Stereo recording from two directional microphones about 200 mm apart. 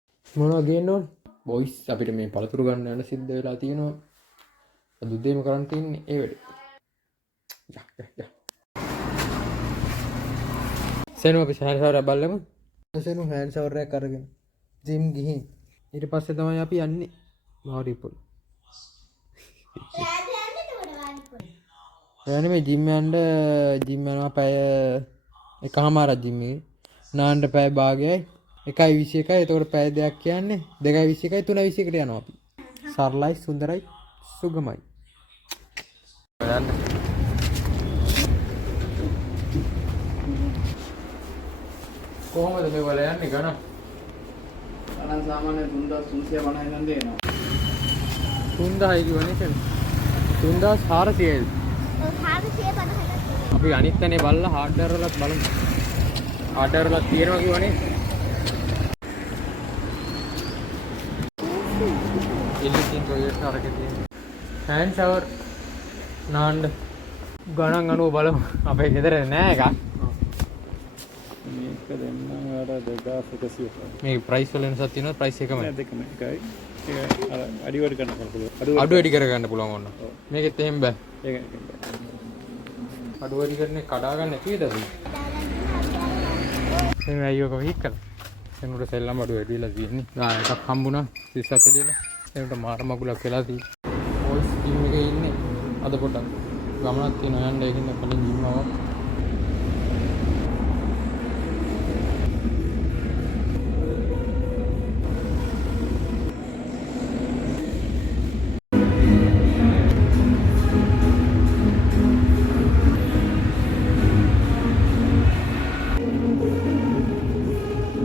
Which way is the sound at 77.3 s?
5° right (ahead or behind).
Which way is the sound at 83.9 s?
10° right (ahead or behind).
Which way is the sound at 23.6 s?
25° right (ahead or behind).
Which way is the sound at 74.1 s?
10° left (ahead or behind).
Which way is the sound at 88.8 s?
10° right (ahead or behind).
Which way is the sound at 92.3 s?
5° right (ahead or behind).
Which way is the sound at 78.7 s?
10° left (ahead or behind).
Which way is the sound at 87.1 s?
Centre (ahead or behind).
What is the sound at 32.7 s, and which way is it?
Speech, 20° right (ahead or behind).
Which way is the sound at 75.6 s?
10° right (ahead or behind).